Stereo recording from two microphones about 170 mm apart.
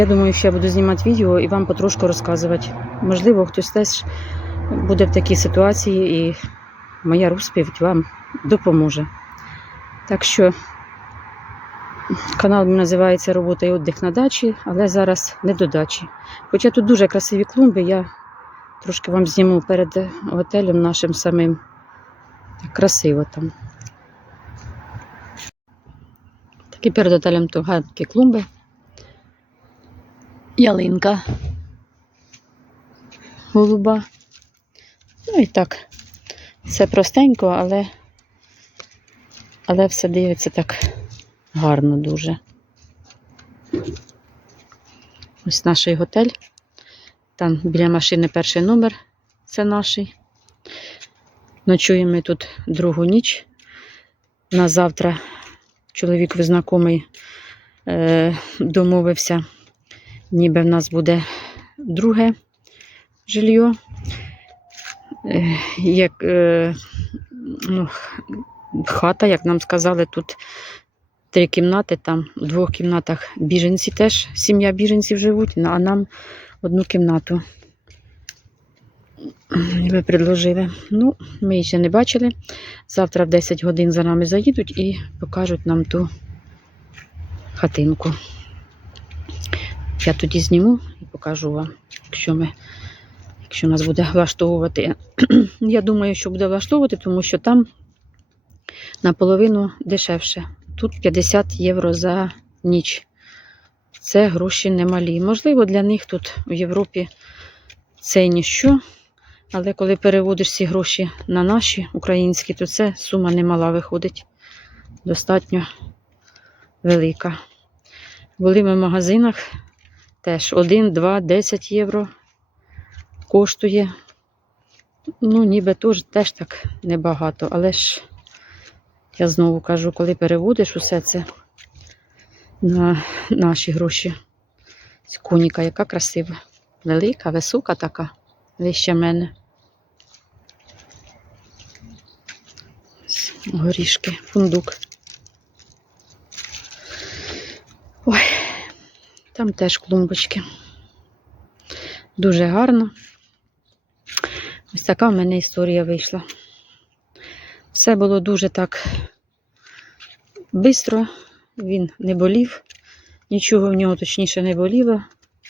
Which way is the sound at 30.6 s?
5° left (ahead or behind).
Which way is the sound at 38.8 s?
20° left (ahead or behind).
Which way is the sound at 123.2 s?
5° right (ahead or behind).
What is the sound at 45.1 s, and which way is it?
Speech, centre (ahead or behind).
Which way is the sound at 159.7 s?
Centre (ahead or behind).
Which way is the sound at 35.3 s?
Centre (ahead or behind).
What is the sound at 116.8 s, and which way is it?
Speech, centre (ahead or behind).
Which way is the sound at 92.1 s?
5° right (ahead or behind).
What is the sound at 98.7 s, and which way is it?
Speech, 5° right (ahead or behind).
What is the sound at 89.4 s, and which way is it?
Whispering, 5° right (ahead or behind).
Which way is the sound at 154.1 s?
10° right (ahead or behind).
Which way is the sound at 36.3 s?
Centre (ahead or behind).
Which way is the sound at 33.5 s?
15° left (ahead or behind).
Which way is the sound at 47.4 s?
Centre (ahead or behind).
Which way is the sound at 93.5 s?
Centre (ahead or behind).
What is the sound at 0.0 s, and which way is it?
Speech, 20° left (ahead or behind).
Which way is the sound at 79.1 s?
Centre (ahead or behind).